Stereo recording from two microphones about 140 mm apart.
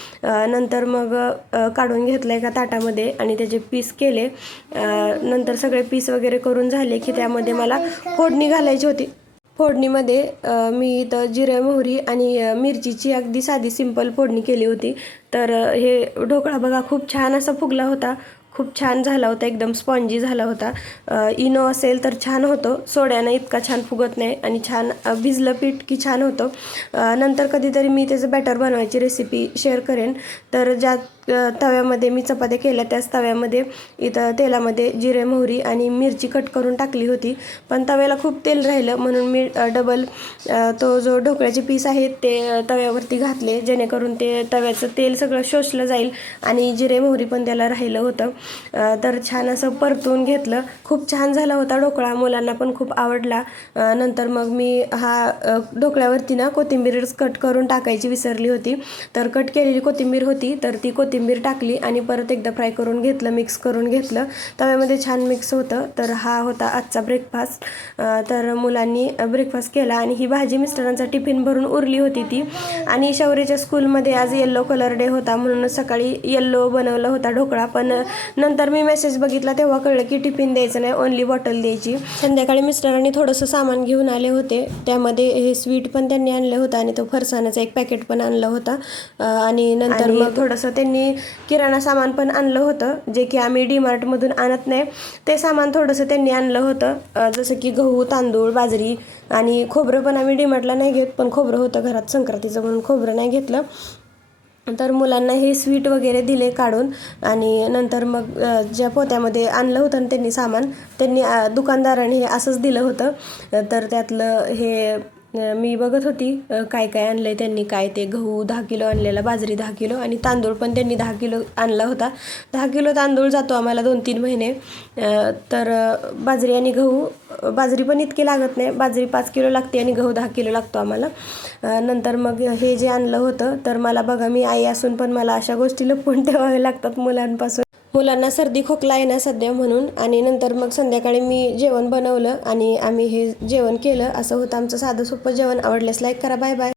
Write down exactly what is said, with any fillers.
नंतर मग काढून घेतलं एका ताटामध्ये आणि त्याचे पीस केले. नंतर सगळे पीस वगैरे करून झाले की त्यामध्ये मला फोडणी घालायची होती. फोडणीमध्ये मी इथं जिरे मोहरी आणि मिरचीची अगदी साधी सिंपल फोडणी केली होती. तर हे ढोकळा बघा खूप छान असा फुगला होता, खूप छान झाला होता, एकदम स्पॉन्जी झाला होता. इनो असेल तर छान होतो, सोड्यानं इतका छान फुगत नाही आणि छान भिजलं पीठ की छान होतं. नंतर कधीतरी मी त्याचं बॅटर बनवायची रेसिपी शेअर करेन. तर ज्या तव्यामध्ये मी चपात्या केल्या त्याच तव्यामध्ये इथं तेलामध्ये जिरे मोहरी आणि मिरची कट करून टाकली होती. पण तव्याला खूप तेल राहिलं म्हणून मी डबल तो जो ढोकळ्याचे पीस आहेत ते तव्यावरती घातले, जेणेकरून ते तव्याचं तेल सगळं शोषलं जाईल आणि जिरे मोहरी पण त्याला राहिलं होतं. तर छान असं परतून घेतलं. खूप छान झाला होता ढोकळा, मुलांना पण खूप आवडला. नंतर मग मी हा ढोकळ्यावरती ना कोथिंबीर कट करून टाकायची विसरली होती. तर कट केलेली कोथिंबीर होती तर ती कोथिंबीर टाकली आणि परत एकदा फ्राय करून घेतलं, मिक्स करून घेतलं. तव्यामध्ये छान मिक्स होतं. तर हा होता आजचा ब्रेकफास्ट. तर मुलांनी ब्रेकफास्ट केला आणि ही भाजी मिस्टरांचा टिफिन भरून उरली होती ती. आणि शौर्यच्या स्कूलमध्ये आज येल्लो कलर डे होता म्हणून सकाळी येल्लो बनवला होता ढोकळा. पण नंतर मी मेसेज बघितला तेव्हा कळलं की टिफिन द्यायचं नाही, ओनली बॉटल द्यायची. संध्याकाळी मिस्टरांनी थोडंसं सामान घेऊन आले होते, त्यामध्ये हे स्वीट पण त्यांनी आणलं होतं आणि तो फरसाणाचा एक पॅकेट पण आणला होता. आणि नंतर मग थोडंसं त्यांनी किराणा सामान पण आणलं होतं, जे की आम्ही डी मार्टमधून आणत नाही. ते सामान थोडंसं त्यांनी आणलं होतं, जसं की गहू, तांदूळ, बाजरी आणि खोबरं पण आम्ही डी मार्टला नाही घेत, पण खोबरं होतं घरात संक्रांतीचं म्हणून खोबरं नाही घेतलं. तर मुलांना हे स्वीट वगैरे दिले काढून. आणि नंतर मग ज्या पोत्यामध्ये आणलं होतं त्यांनी सामान, त्यांनी दुकानदाराने हे असंच दिलं होतं. तर त्यातलं हे मी बघत होती काय काय आणलं आहे त्यांनी. काय ते गहू दहा किलो आणलेला, बाजरी दहा किलो आणि तांदूळ पण त्यांनी दहा किलो आणला होता. दहा किलो तांदूळ जातो आम्हाला दोन तीन महिने. तर बाजरी आणि गहू, बाजरी पण इतकी लागत नाही, बाजरी पाच किलो लागते आणि गहू दहा किलो लागतो आम्हाला. नंतर मग हे जे आणलं होतं, तर मला बघा मी आई असून पण मला अशा गोष्टी लपवून ठेवाव्या लागतात मुलांपासून. मुलांना सर्दी खोकला आहे ना सध्या म्हणून. आणि नंतर मग संध्याकाळी मी जेवण बनवलं आणि आम्ही हे जेवण केलं. असं होतं आमचं साधं सोपं जेवण. आवडल्यास लाईक करा. Bye bye.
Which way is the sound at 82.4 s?
45° left (ahead or behind).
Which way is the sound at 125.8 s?
10° left (ahead or behind).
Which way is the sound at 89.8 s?
25° left (ahead or behind).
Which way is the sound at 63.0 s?
20° left (ahead or behind).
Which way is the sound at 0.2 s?
20° left (ahead or behind).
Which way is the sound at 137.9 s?
40° left (ahead or behind).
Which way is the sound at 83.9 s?
35° left (ahead or behind).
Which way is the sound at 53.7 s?
25° left (ahead or behind).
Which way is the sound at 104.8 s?
25° left (ahead or behind).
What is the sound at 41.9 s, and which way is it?
Speech, 15° left (ahead or behind).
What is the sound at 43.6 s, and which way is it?
Speech, 15° left (ahead or behind).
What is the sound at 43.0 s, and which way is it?
Speech, 30° left (ahead or behind).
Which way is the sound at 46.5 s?
25° left (ahead or behind).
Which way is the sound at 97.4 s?
30° left (ahead or behind).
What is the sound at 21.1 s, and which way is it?
A woman's voice, 15° left (ahead or behind).